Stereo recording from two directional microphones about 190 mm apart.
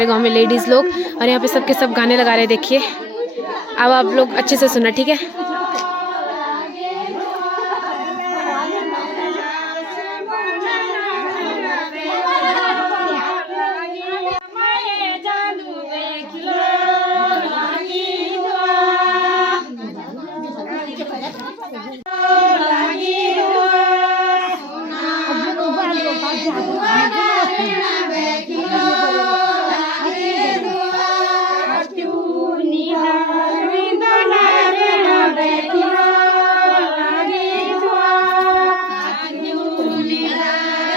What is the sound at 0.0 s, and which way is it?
Speech, 10° right (ahead or behind).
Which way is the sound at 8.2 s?
40° right (ahead or behind).